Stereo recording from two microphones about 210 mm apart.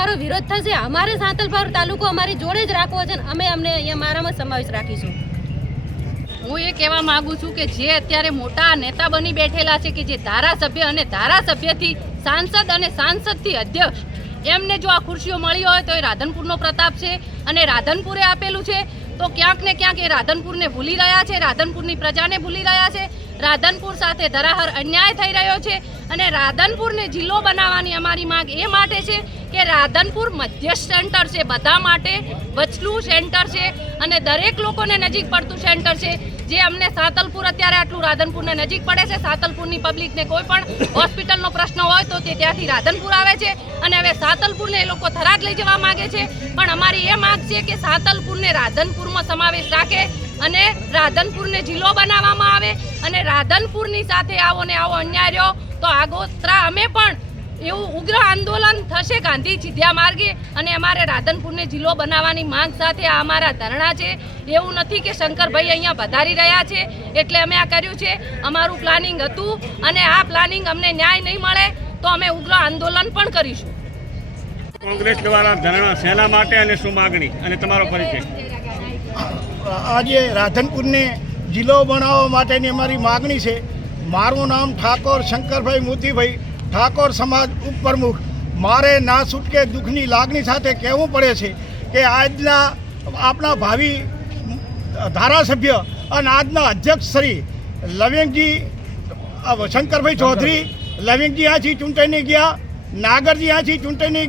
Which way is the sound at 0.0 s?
Centre (ahead or behind).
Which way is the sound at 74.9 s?
65° right (ahead or behind).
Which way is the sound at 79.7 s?
Centre (ahead or behind).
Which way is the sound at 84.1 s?
Centre (ahead or behind).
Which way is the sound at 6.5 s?
Centre (ahead or behind).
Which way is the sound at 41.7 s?
5° right (ahead or behind).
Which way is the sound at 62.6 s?
Centre (ahead or behind).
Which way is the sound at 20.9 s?
Centre (ahead or behind).